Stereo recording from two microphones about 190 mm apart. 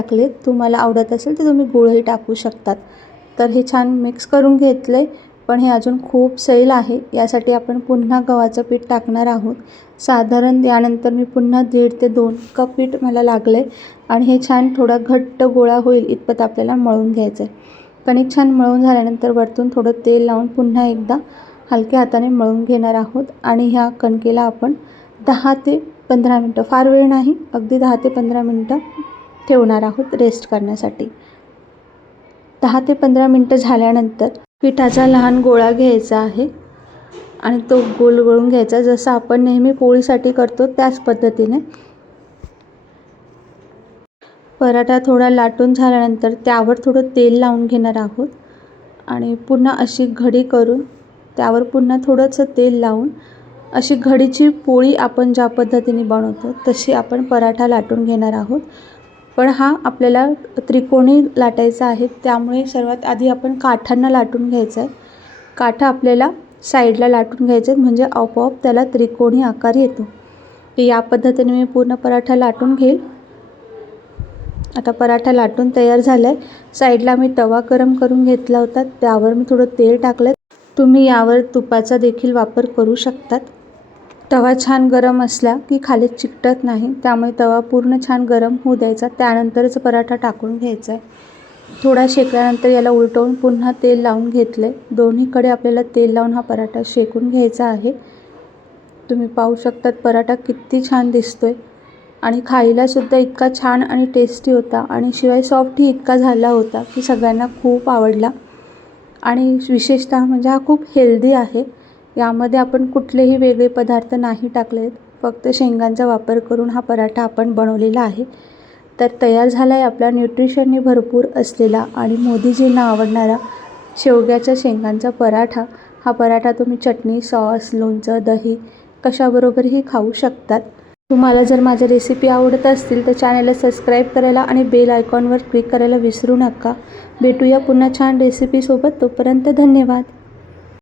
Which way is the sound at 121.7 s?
5° right (ahead or behind).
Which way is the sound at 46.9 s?
20° left (ahead or behind).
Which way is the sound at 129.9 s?
15° left (ahead or behind).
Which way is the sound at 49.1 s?
20° left (ahead or behind).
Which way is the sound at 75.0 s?
25° left (ahead or behind).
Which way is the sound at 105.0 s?
15° left (ahead or behind).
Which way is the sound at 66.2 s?
20° left (ahead or behind).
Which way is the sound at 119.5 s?
20° left (ahead or behind).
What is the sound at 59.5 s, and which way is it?
Speech, 5° right (ahead or behind).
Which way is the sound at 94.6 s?
15° left (ahead or behind).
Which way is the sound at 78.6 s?
20° left (ahead or behind).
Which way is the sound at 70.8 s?
25° left (ahead or behind).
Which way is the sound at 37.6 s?
15° left (ahead or behind).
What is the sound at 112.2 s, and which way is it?
A woman's voice, 10° right (ahead or behind).